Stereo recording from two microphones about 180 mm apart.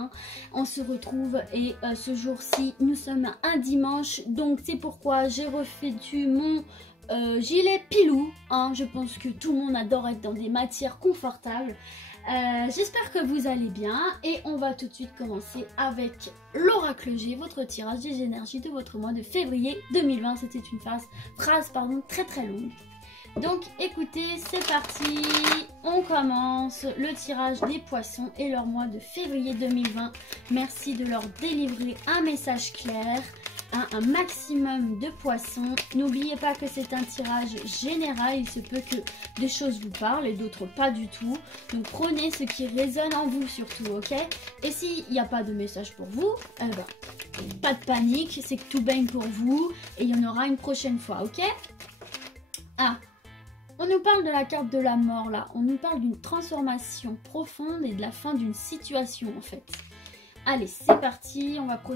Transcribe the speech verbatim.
On se retrouve et euh, ce jour-ci nous sommes un dimanche, donc c'est pourquoi j'ai refait du mon euh, gilet pilou, hein. Je pense que tout le monde adore être dans des matières confortables. euh, J'espère que vous allez bien et on va tout de suite commencer avec l'oracle G, votre tirage des énergies de votre mois de février deux mille vingt. C'était une phrase, phrase pardon, très très longue. Donc écoutez, c'est parti, on commence le tirage des poissons et leur mois de février deux mille vingt. Merci de leur délivrer un message clair, un, un maximum de poissons. N'oubliez pas que c'est un tirage général, il se peut que des choses vous parlent et d'autres pas du tout. Donc prenez ce qui résonne en vous surtout, ok? Et s'il n'y a pas de message pour vous, eh ben, pas de panique, c'est que tout baigne pour vous et il y en aura une prochaine fois, ok? Ah, on nous parle de la carte de la mort là, on nous parle d'une transformation profonde et de la fin d'une situation en fait. Allez, c'est parti, on va procéder.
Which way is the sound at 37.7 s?
35° left (ahead or behind).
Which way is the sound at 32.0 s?
35° left (ahead or behind).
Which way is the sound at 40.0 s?
35° left (ahead or behind).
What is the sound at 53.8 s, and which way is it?
A woman's voice, 40° left (ahead or behind).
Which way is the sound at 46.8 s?
15° left (ahead or behind).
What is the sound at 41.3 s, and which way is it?
Music, 15° left (ahead or behind).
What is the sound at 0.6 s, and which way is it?
Speech, 35° left (ahead or behind).